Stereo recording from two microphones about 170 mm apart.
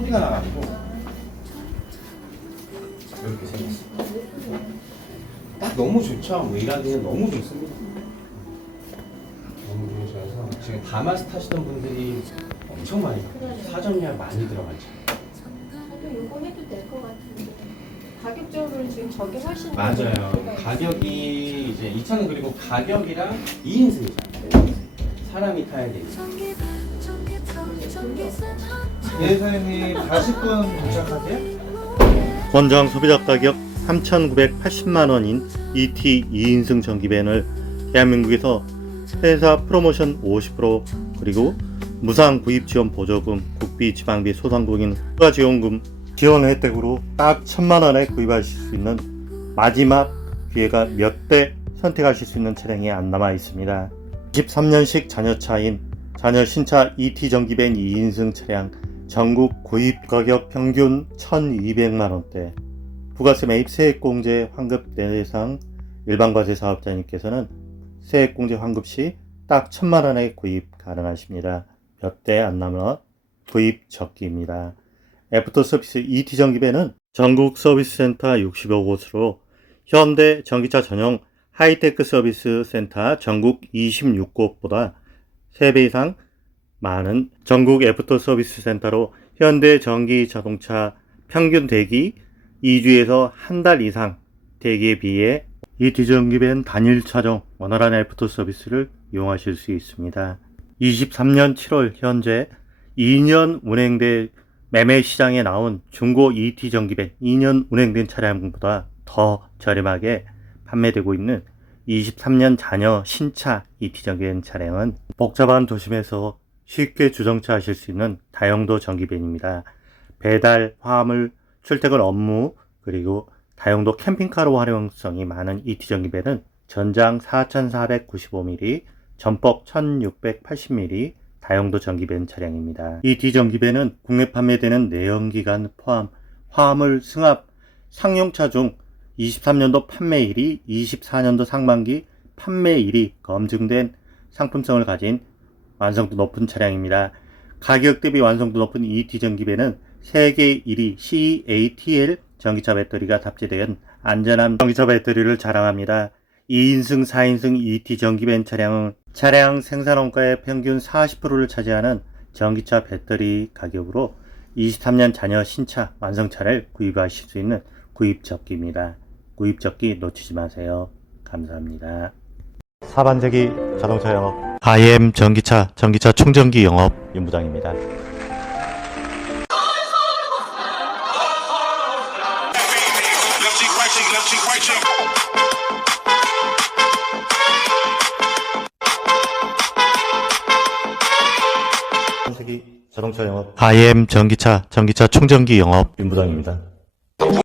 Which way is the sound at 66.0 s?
20° right (ahead or behind).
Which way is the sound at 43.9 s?
15° right (ahead or behind).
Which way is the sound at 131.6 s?
15° right (ahead or behind).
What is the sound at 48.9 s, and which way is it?
Music, centre (ahead or behind).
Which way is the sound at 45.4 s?
15° right (ahead or behind).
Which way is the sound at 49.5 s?
20° right (ahead or behind).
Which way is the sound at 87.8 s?
10° right (ahead or behind).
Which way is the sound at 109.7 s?
10° right (ahead or behind).